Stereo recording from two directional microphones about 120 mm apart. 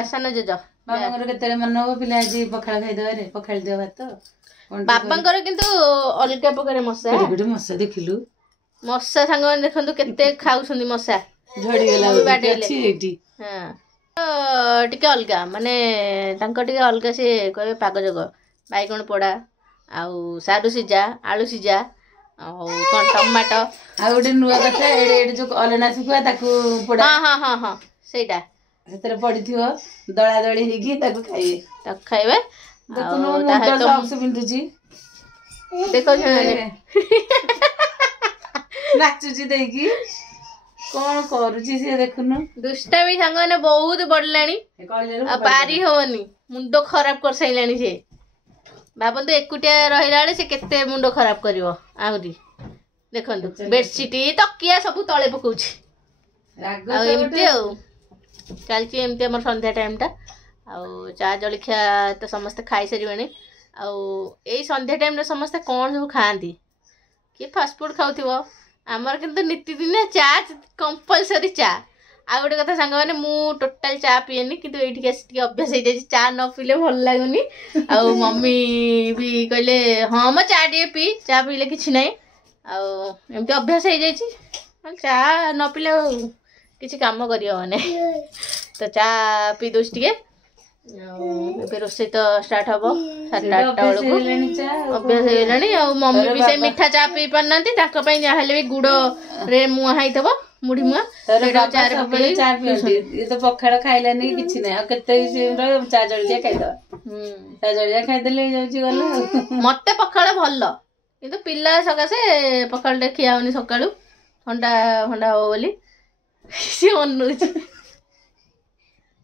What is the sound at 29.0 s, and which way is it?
Speech, 30° right (ahead or behind).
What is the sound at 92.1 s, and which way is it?
A woman's voice, 5° right (ahead or behind).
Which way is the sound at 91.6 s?
10° left (ahead or behind).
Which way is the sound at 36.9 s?
15° left (ahead or behind).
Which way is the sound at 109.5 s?
Centre (ahead or behind).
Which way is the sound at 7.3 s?
50° right (ahead or behind).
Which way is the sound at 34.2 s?
30° right (ahead or behind).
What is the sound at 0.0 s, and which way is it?
A woman's voice, 20° left (ahead or behind).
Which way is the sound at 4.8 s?
5° left (ahead or behind).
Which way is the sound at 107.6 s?
30° right (ahead or behind).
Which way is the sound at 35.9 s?
20° left (ahead or behind).